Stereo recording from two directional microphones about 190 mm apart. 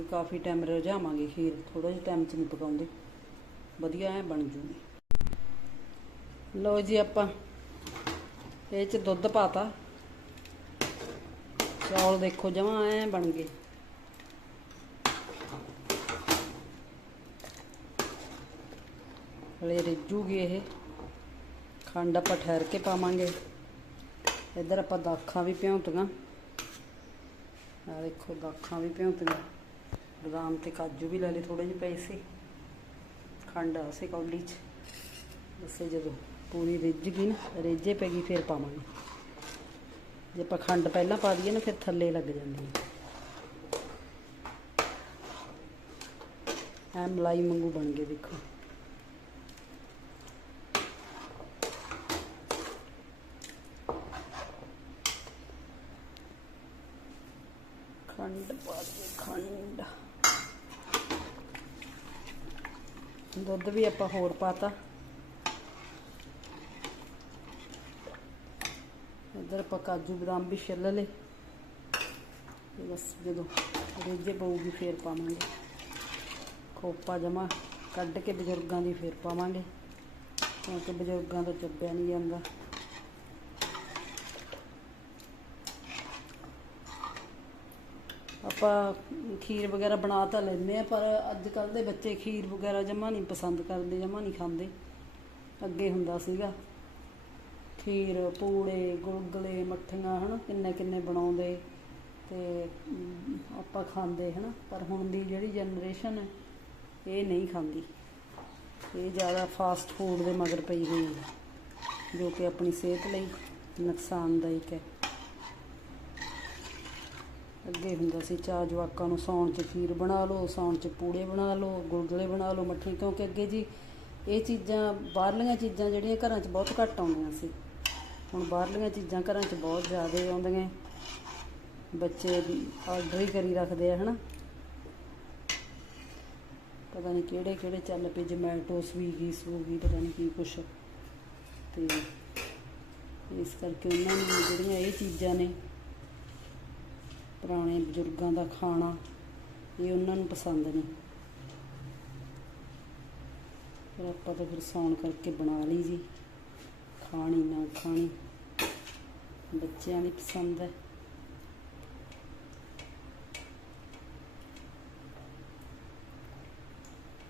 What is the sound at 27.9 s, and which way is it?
Speech, 10° right (ahead or behind).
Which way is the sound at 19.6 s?
Centre (ahead or behind).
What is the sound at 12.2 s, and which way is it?
Speech, 5° right (ahead or behind).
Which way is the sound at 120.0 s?
15° left (ahead or behind).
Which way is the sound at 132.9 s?
5° left (ahead or behind).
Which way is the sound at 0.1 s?
Centre (ahead or behind).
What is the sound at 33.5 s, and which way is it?
Speech, centre (ahead or behind).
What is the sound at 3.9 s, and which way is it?
Speech, centre (ahead or behind).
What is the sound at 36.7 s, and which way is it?
Speech, 10° left (ahead or behind).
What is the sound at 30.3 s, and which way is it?
Speech, 5° right (ahead or behind).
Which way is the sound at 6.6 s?
Centre (ahead or behind).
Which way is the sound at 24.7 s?
15° left (ahead or behind).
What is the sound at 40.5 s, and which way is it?
Speech, 5° left (ahead or behind).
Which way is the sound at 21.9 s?
Centre (ahead or behind).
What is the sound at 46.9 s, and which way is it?
Speech, centre (ahead or behind).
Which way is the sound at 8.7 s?
Centre (ahead or behind).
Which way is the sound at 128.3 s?
10° left (ahead or behind).